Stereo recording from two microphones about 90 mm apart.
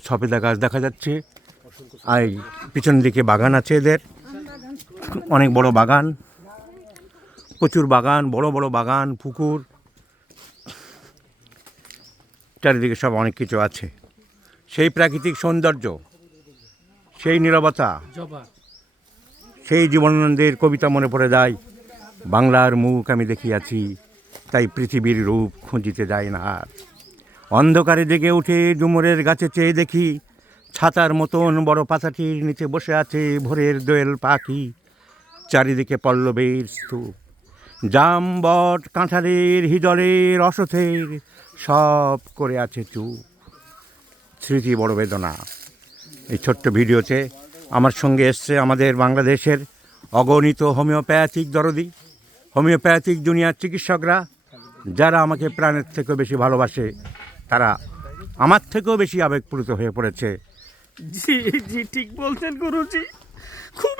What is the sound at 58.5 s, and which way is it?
Speech, 5° right (ahead or behind).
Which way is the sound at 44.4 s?
20° right (ahead or behind).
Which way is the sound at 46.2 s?
20° right (ahead or behind).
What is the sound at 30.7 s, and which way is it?
Speech, 10° right (ahead or behind).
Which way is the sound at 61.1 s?
25° left (ahead or behind).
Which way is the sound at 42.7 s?
20° right (ahead or behind).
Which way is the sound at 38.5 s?
5° right (ahead or behind).